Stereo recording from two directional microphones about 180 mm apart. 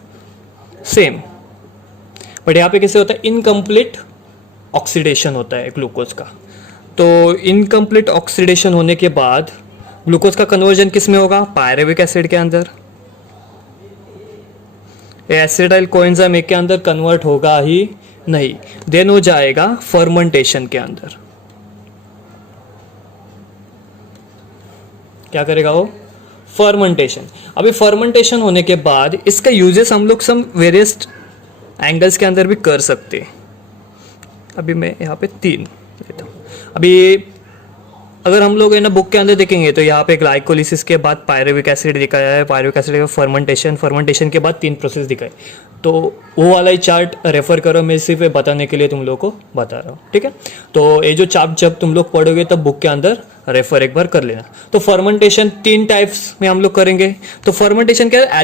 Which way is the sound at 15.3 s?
65° left (ahead or behind).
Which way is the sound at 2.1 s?
50° left (ahead or behind).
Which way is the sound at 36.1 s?
50° left (ahead or behind).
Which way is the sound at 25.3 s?
40° left (ahead or behind).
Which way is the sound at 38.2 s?
55° left (ahead or behind).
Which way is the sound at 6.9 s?
65° left (ahead or behind).